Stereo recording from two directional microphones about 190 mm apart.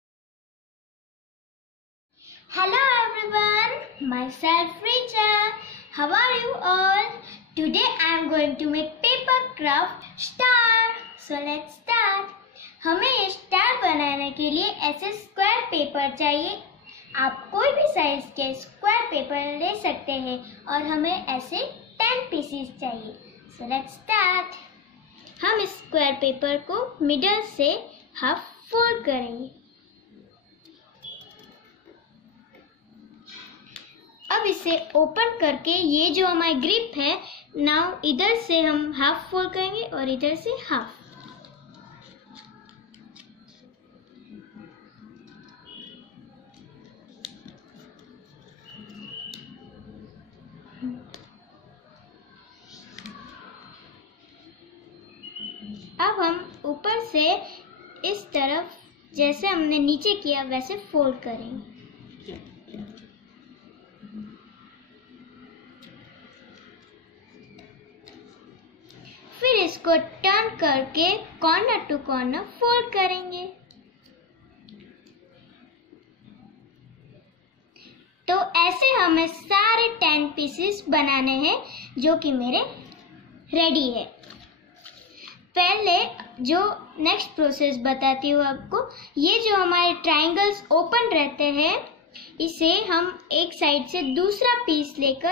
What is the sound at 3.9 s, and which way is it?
Speech, 15° right (ahead or behind).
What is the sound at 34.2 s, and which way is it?
A woman's voice, 45° right (ahead or behind).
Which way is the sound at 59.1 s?
50° right (ahead or behind).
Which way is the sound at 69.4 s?
55° right (ahead or behind).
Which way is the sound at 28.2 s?
50° right (ahead or behind).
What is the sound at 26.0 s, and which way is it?
A woman's voice, 45° right (ahead or behind).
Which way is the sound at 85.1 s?
50° right (ahead or behind).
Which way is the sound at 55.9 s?
50° right (ahead or behind).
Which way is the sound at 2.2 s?
15° right (ahead or behind).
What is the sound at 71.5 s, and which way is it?
A woman's voice, 50° right (ahead or behind).